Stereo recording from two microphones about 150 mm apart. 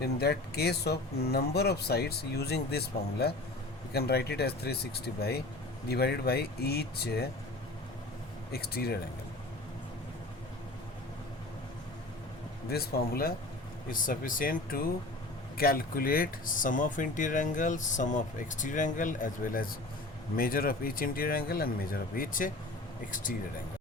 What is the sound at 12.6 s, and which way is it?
Speech, 90° left.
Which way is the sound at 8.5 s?
90° left.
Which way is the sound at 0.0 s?
90° left.